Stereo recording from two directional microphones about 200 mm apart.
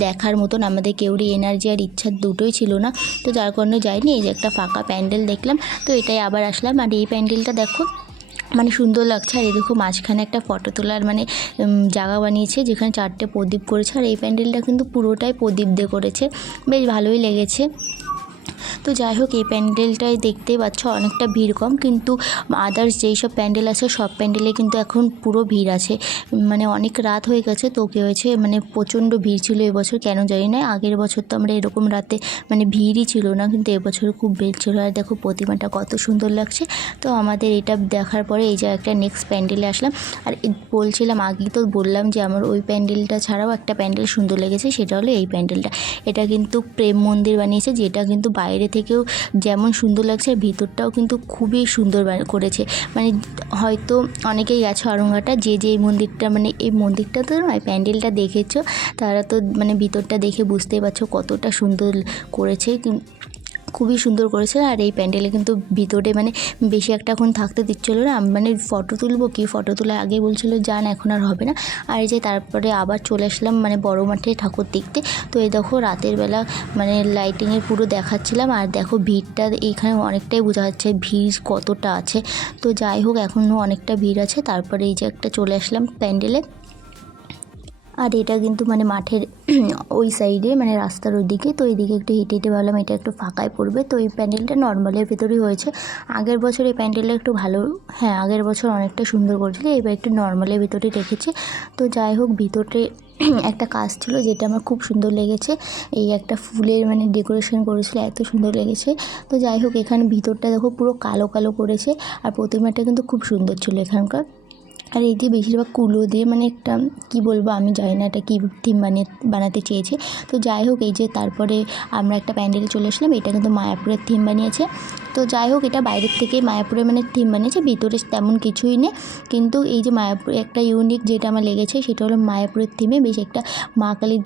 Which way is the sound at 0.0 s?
30° right (ahead or behind).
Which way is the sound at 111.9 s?
20° right (ahead or behind).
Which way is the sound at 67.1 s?
25° right (ahead or behind).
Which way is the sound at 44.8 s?
30° right (ahead or behind).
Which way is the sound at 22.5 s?
25° right (ahead or behind).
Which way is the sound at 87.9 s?
25° right (ahead or behind).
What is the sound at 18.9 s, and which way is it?
A woman's voice, 20° right (ahead or behind).